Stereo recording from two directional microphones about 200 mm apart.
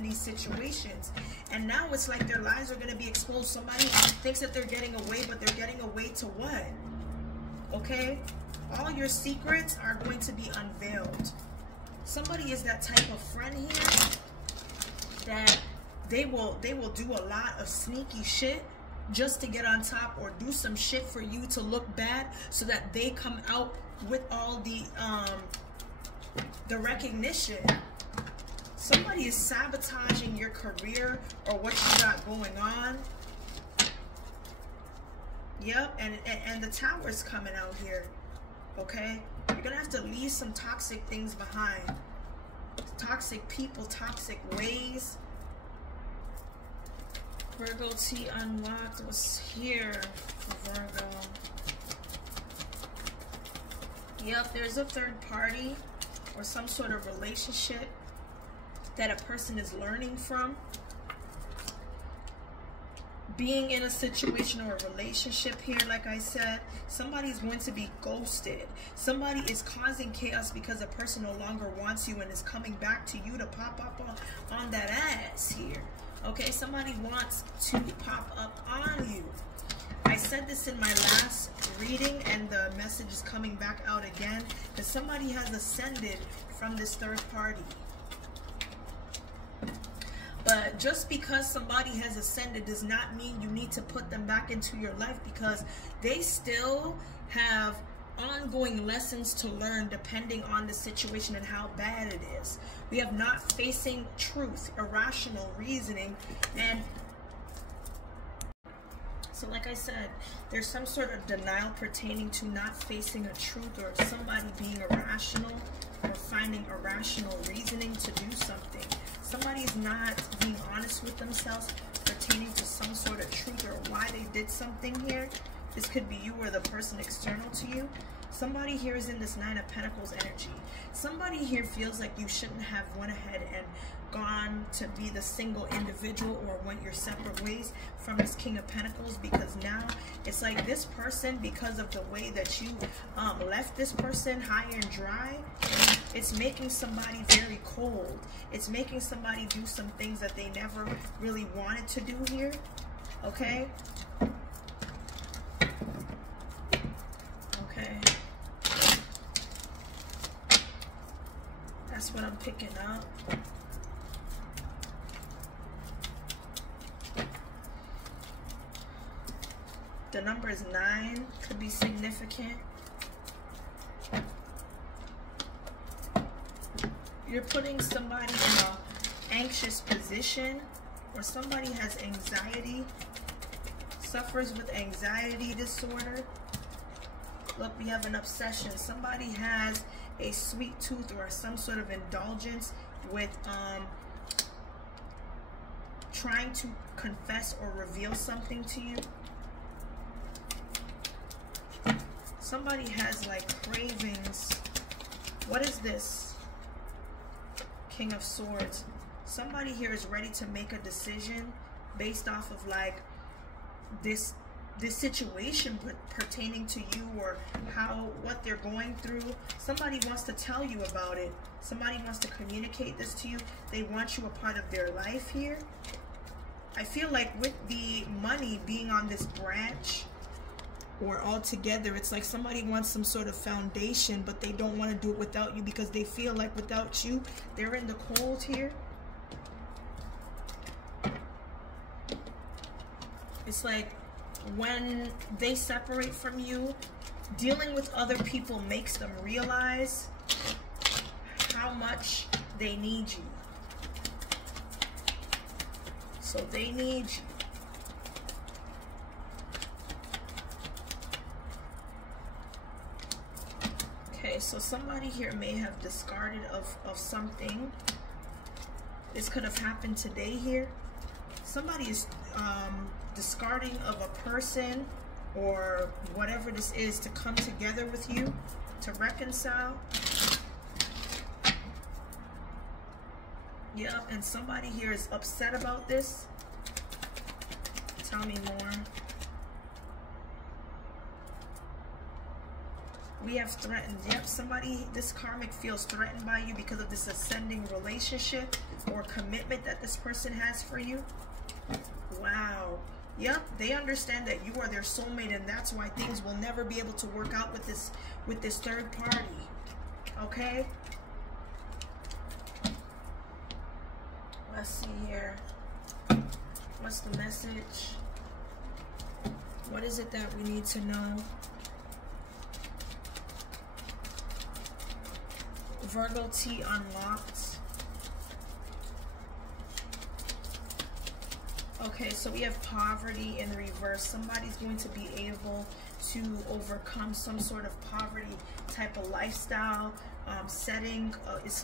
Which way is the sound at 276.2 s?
50° left (ahead or behind).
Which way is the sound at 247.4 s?
50° left (ahead or behind).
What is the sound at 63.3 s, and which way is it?
Speech, 40° left (ahead or behind).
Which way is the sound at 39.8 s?
50° left (ahead or behind).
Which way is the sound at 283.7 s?
50° left (ahead or behind).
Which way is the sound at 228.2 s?
45° left (ahead or behind).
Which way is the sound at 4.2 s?
50° left (ahead or behind).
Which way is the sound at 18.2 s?
50° left (ahead or behind).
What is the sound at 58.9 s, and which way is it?
Speech, 45° left (ahead or behind).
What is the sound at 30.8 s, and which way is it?
Speech, 30° left (ahead or behind).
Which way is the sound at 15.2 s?
50° left (ahead or behind).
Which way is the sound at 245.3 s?
50° left (ahead or behind).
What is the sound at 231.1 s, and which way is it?
Speech, 50° left (ahead or behind).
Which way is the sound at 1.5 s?
50° left (ahead or behind).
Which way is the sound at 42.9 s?
50° left (ahead or behind).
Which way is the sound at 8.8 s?
50° left (ahead or behind).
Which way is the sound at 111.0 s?
60° left (ahead or behind).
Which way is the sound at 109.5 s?
55° left (ahead or behind).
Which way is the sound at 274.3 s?
45° left (ahead or behind).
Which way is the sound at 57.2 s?
45° left (ahead or behind).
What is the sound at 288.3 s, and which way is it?
Speech, 30° left (ahead or behind).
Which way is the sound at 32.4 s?
50° left (ahead or behind).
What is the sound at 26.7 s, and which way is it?
A woman's voice, 50° left (ahead or behind).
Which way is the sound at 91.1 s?
45° left (ahead or behind).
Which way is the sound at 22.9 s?
45° left (ahead or behind).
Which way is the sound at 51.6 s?
20° left (ahead or behind).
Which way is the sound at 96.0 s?
50° left (ahead or behind).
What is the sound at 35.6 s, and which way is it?
A woman's voice, 50° left (ahead or behind).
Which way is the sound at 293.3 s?
50° left (ahead or behind).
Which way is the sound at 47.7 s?
45° left (ahead or behind).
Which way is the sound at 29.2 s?
45° left (ahead or behind).